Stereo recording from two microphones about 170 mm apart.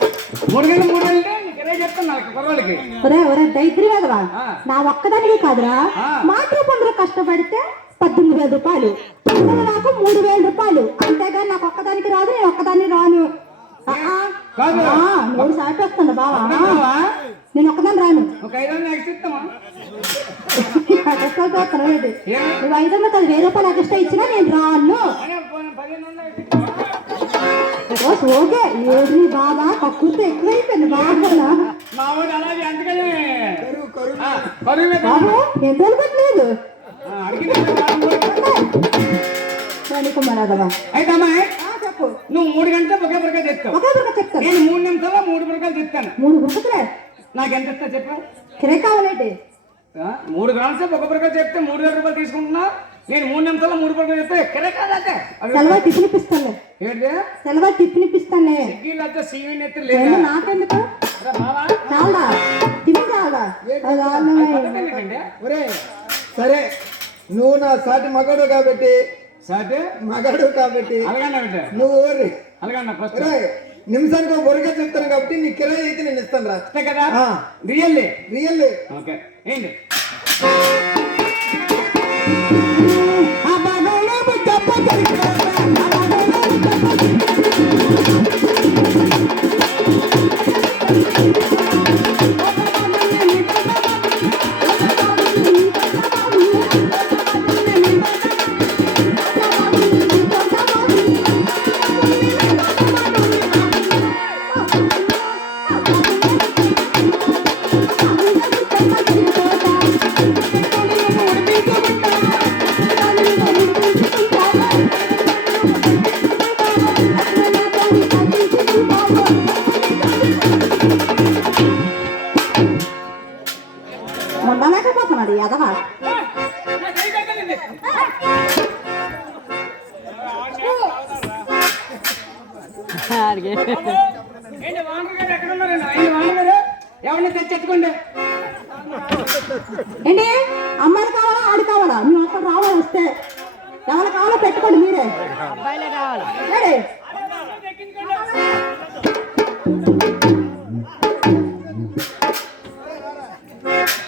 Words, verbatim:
నా ఒక్కదానికే కాదురా మాటలు పొందరు కష్టపడితే పద్దెనిమిది వేల రూపాయలు నాకు మూడు వేల రూపాయలు అంతేగాని నాకు ఒక్కదానికి రాదు నేను ఒక్కదాన్ని రాను నోరు సాపేస్తాను బావా నేను ఒక్కదాన్ని రాను నువ్వు ఐదు వందలు కాదు వెయ్యి రూపాయలు ఎక్స్ట్రా ఇచ్చినా నేను రాను ఓకే ఏది బాబా కక్కుర్తో ఎక్కువైపోయింది బాబు ఎంత అనుకోట్లేదు అయితే చెప్పు నువ్వు మూడు గంటలు ఒకే బురకాయ చెప్తావు ఒకే బురకాయ చెప్తాను నేను మూడు నిమిషాలు మూడు బురకాయలు చెప్తాను మూడు బురకలే నాకు ఎంత ఇస్తా చెప్పు కిరే కావాలంటే మూడు గంటల ఒక బురకాయ చెప్తే మూడు వేల రూపాయలు తీసుకుంటున్నా నేను మూడు నిమిషాలు మూడు బురకాయలు చెప్తే కిరే కాదంటే సెలవు టిఫినిపిస్తాను ఏంటి సెలవు టిఫినిపిస్తాను లేదు నాకెందుకు చాలా తిని కాదా సరే నువ్వు నా సాటి మగాడు కాబట్టి సాటి మగాడు కాబట్టి నువ్వు నిమిషానికి ఒక బొరగా చెప్తాను కాబట్టి నీ కిరాయి అయితే నేను ఇస్తాను రా కదా రియల్లీ రియల్లీ ఓకే ఏంటి ఉండలేకపోతున్నాడు ఎదవా ఎవరిని తెచ్చెత్తుకోండి ఏంటి అమ్మాయిలు కావాలా ఆడు కావాలా నువ్వు అసలు రావాలి వస్తే ఎవరు కావాలో పెట్టుకోండి మీరే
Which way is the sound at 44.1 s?
40° right (ahead or behind).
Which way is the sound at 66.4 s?
35° right (ahead or behind).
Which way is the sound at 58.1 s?
35° right (ahead or behind).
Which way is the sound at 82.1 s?
40° right (ahead or behind).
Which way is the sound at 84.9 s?
20° left (ahead or behind).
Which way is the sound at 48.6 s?
35° right (ahead or behind).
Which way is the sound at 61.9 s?
35° right (ahead or behind).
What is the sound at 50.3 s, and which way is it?
Speech, 35° right (ahead or behind).